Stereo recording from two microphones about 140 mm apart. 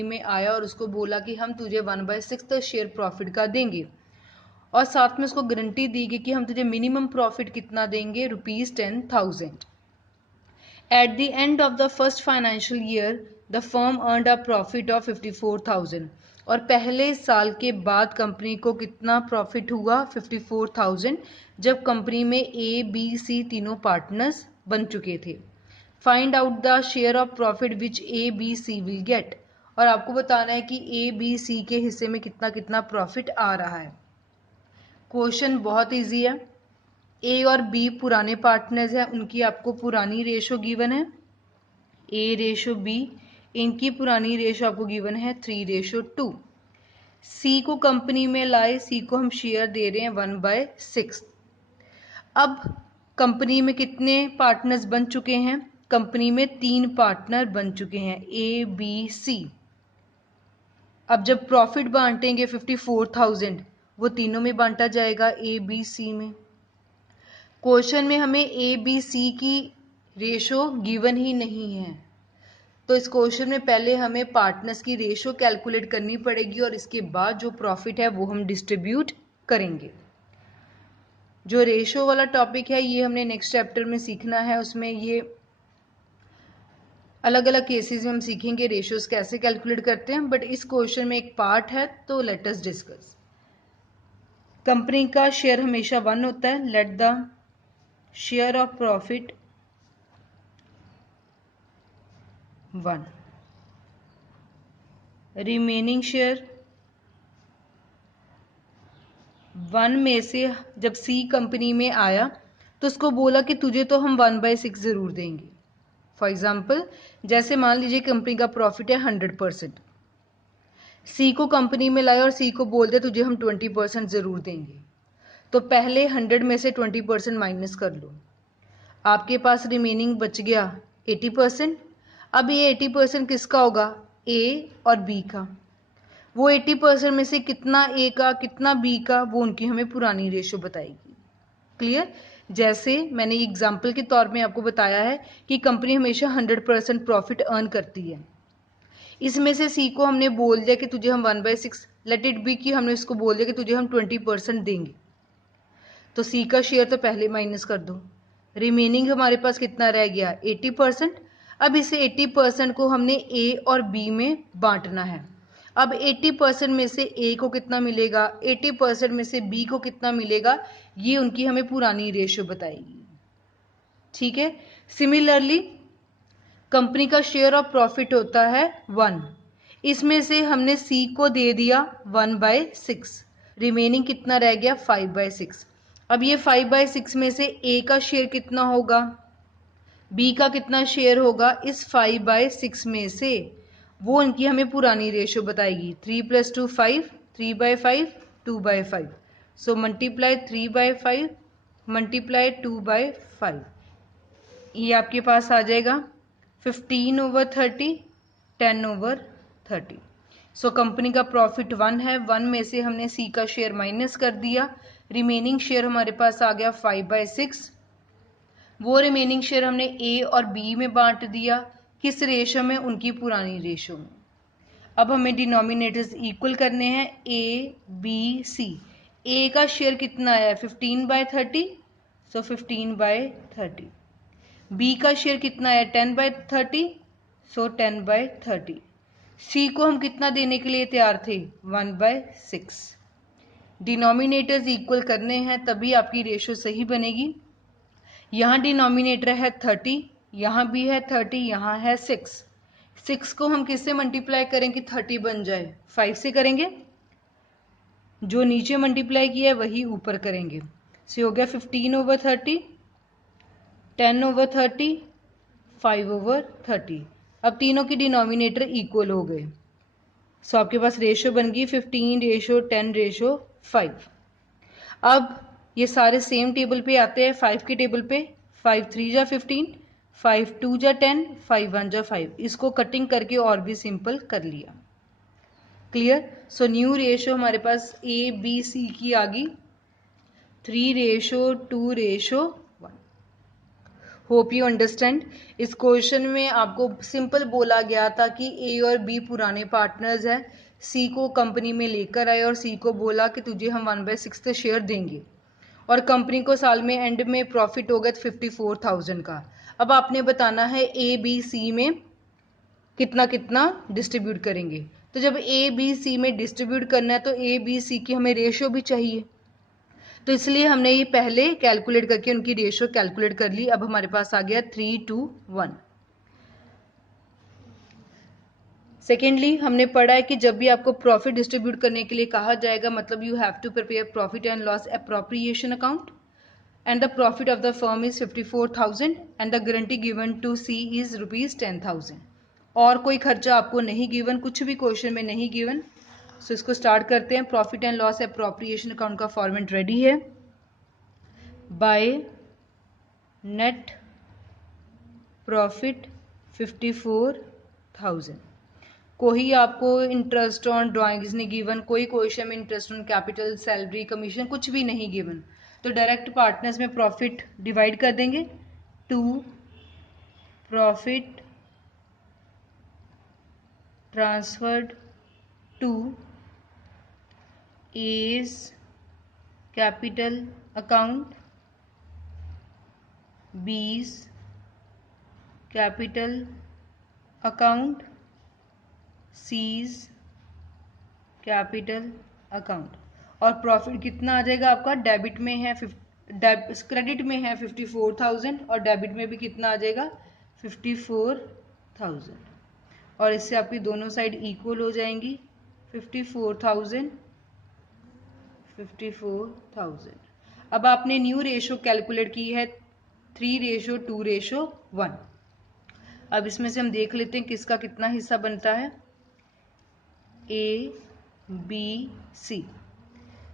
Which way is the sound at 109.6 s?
50° left (ahead or behind).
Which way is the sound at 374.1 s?
65° left (ahead or behind).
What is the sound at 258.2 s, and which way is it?
A woman's voice, 45° left (ahead or behind).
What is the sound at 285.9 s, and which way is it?
Speech, 35° left (ahead or behind).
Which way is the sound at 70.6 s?
40° left (ahead or behind).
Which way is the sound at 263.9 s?
45° left (ahead or behind).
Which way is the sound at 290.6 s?
45° left (ahead or behind).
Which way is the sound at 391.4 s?
65° left (ahead or behind).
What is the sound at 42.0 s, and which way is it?
A woman's voice, 45° left (ahead or behind).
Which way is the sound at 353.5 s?
45° left (ahead or behind).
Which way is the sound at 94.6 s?
60° left (ahead or behind).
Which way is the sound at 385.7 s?
65° left (ahead or behind).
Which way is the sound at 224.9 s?
50° left (ahead or behind).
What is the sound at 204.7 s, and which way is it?
A woman's voice, 40° left (ahead or behind).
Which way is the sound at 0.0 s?
40° left (ahead or behind).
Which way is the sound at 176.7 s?
40° left (ahead or behind).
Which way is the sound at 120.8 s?
35° left (ahead or behind).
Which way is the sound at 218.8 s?
40° left (ahead or behind).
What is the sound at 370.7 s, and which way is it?
Speech, 65° left (ahead or behind).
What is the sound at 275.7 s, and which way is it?
A woman's voice, 40° left (ahead or behind).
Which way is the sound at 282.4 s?
40° left (ahead or behind).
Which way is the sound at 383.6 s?
65° left (ahead or behind).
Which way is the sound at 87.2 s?
35° left (ahead or behind).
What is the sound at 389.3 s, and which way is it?
A man's voice, 60° left (ahead or behind).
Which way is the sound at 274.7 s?
35° left (ahead or behind).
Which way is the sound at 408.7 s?
50° left (ahead or behind).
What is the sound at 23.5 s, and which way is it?
A woman's voice, 35° left (ahead or behind).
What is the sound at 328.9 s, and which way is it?
A woman's voice, 45° left (ahead or behind).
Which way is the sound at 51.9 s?
30° left (ahead or behind).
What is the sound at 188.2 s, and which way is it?
A woman's voice, 35° left (ahead or behind).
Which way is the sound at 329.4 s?
45° left (ahead or behind).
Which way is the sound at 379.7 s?
65° left (ahead or behind).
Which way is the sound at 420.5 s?
55° left (ahead or behind).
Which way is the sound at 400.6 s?
60° left (ahead or behind).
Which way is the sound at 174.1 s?
35° left (ahead or behind).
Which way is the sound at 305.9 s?
35° left (ahead or behind).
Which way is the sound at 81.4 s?
30° left (ahead or behind).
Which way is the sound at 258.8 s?
45° left (ahead or behind).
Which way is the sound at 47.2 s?
40° left (ahead or behind).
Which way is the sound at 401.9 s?
55° left (ahead or behind).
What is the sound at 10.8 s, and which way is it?
A woman's voice, 40° left (ahead or behind).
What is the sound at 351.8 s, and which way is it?
A woman's voice, 45° left (ahead or behind).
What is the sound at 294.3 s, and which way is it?
Speech, 35° left (ahead or behind).